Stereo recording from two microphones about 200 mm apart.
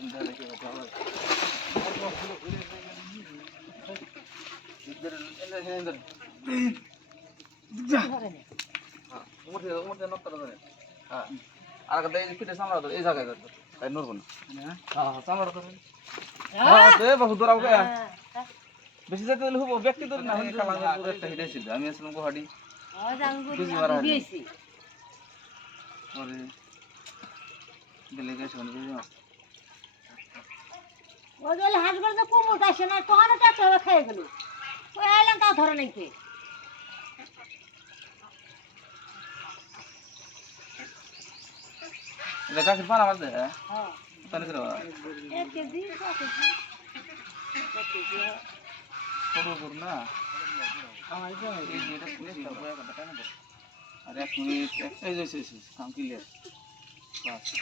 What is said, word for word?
আর পিঠে চামড়া ধরে এই জায়গায় তাই নড়বো না চামড়া ধরে বাবু ধরাও বেশি যেতে হলে হবো ব্যক্তি ধরে না একটা হিটেছিল আমি আসলাম গুয়াহাটি পরে বেলে গেছে ওই গেলে হাঁসগুলো তো কুমুট আসে না তখনও টাকা হবে খেয়ে গেল ওই আইলাম তাও ধরে নাই কে এটা কাকে পানা মারতে হ্যাঁ তাহলে কি হবে এক কেজি এক কেজি এক কেজি পুরো পুরো না আমার যে এই যেটা পুলিশ টাকা টাকা না আর এক মিনিট এই যে কাম ক্লিয়ার বাস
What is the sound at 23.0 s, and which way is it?
Speech, 35° left (ahead or behind).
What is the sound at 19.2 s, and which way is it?
Speech, 35° right (ahead or behind).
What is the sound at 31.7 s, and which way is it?
Speech, 35° left (ahead or behind).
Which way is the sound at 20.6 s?
5° right (ahead or behind).